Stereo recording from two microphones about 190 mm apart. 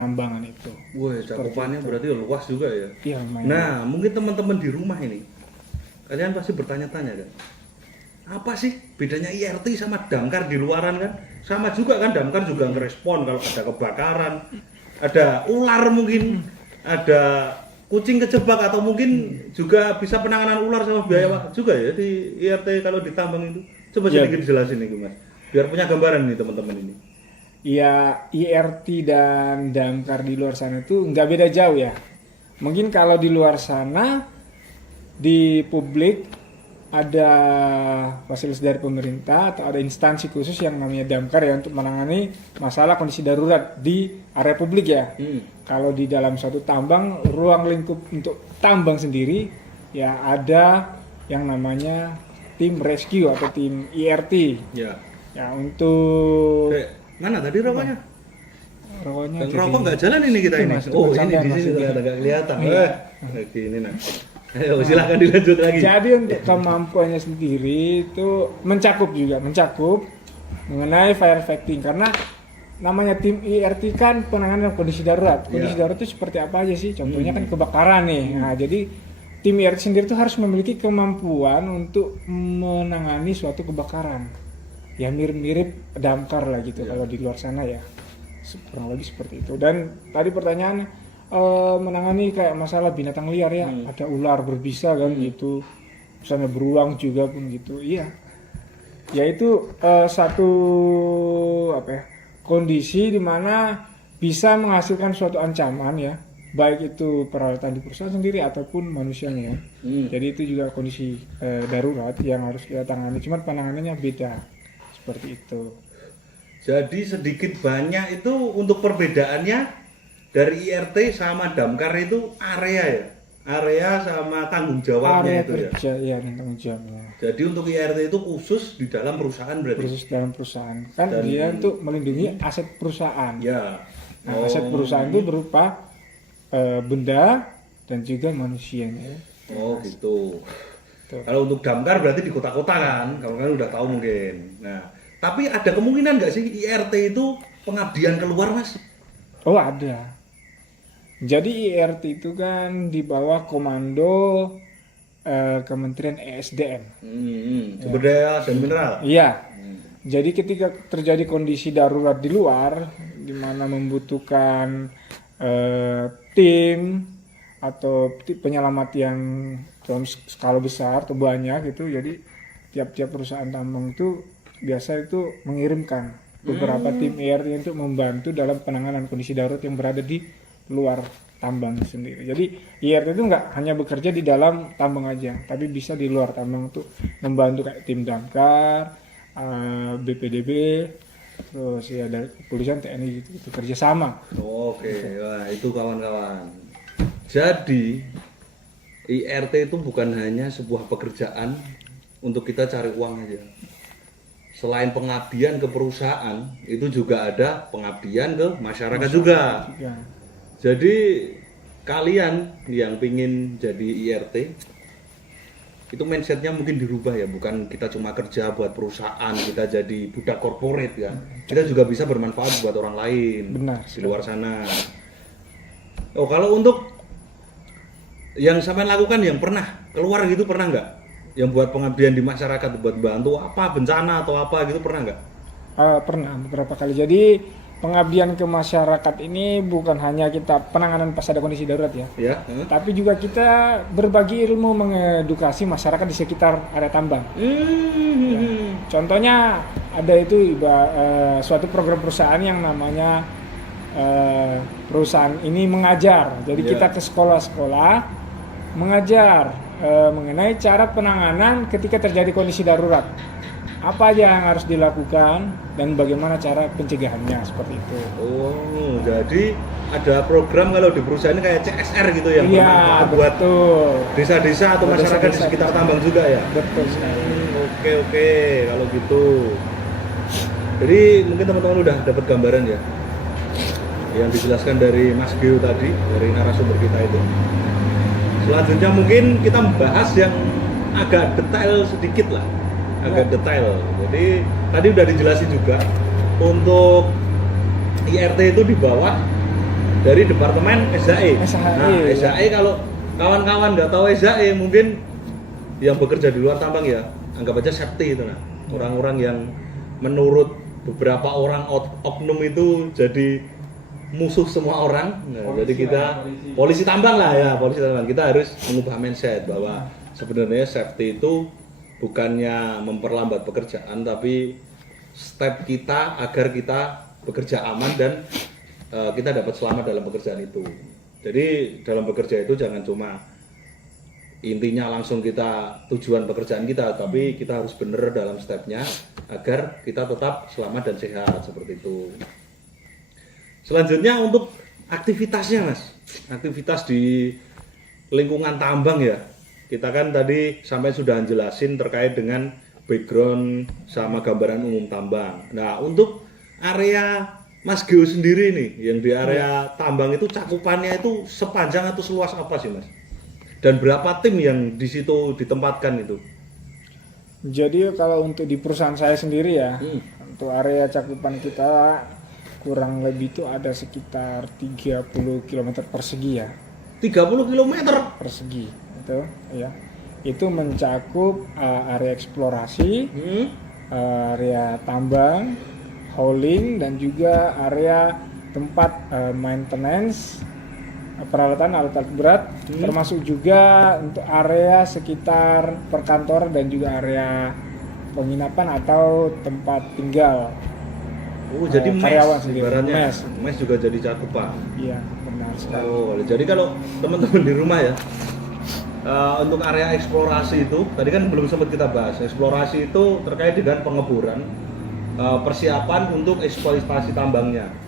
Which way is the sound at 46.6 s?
45° left (ahead or behind).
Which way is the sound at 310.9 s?
60° right (ahead or behind).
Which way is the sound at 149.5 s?
35° left (ahead or behind).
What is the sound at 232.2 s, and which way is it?
Speech, 60° right (ahead or behind).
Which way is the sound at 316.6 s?
55° right (ahead or behind).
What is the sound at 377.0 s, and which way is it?
Speech, 60° right (ahead or behind).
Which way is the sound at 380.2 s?
40° left (ahead or behind).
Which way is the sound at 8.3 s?
65° right (ahead or behind).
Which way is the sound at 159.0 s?
40° left (ahead or behind).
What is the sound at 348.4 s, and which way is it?
A man's voice, 60° right (ahead or behind).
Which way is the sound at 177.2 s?
35° left (ahead or behind).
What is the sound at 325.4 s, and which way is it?
Speech, 60° right (ahead or behind).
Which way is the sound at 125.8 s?
40° left (ahead or behind).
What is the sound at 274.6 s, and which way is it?
Speech, 60° right (ahead or behind).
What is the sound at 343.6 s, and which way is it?
Speech, 60° right (ahead or behind).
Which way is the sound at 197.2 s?
60° right (ahead or behind).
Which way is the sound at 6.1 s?
60° right (ahead or behind).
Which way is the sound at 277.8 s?
60° right (ahead or behind).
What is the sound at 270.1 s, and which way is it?
Speech, 60° right (ahead or behind).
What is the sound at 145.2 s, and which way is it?
A man's voice, 60° right (ahead or behind).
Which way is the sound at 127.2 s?
65° right (ahead or behind).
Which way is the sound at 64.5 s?
55° right (ahead or behind).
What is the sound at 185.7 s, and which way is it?
Speech, 35° left (ahead or behind).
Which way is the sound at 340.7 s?
60° right (ahead or behind).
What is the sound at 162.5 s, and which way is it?
Speech, 40° left (ahead or behind).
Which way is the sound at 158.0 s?
60° right (ahead or behind).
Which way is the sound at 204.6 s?
60° right (ahead or behind).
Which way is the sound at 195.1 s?
60° right (ahead or behind).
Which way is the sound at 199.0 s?
60° right (ahead or behind).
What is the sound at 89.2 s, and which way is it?
Speech, 40° left (ahead or behind).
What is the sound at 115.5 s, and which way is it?
Speech, 40° left (ahead or behind).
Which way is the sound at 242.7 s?
45° left (ahead or behind).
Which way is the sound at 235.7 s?
35° left (ahead or behind).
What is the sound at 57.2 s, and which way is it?
Speech, 55° right (ahead or behind).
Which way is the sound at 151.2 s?
40° left (ahead or behind).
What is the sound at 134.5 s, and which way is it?
Speech, 40° left (ahead or behind).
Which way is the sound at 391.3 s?
35° left (ahead or behind).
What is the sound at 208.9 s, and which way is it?
Speech, 60° right (ahead or behind).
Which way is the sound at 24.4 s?
60° right (ahead or behind).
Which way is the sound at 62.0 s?
55° right (ahead or behind).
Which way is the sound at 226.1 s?
60° right (ahead or behind).